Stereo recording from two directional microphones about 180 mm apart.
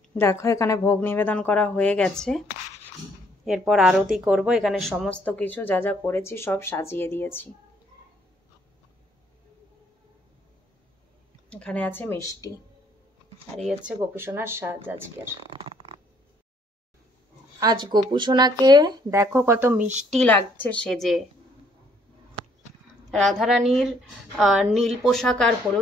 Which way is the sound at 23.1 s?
Centre (ahead or behind).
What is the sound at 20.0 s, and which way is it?
Speech, 5° left (ahead or behind).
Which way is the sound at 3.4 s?
Centre (ahead or behind).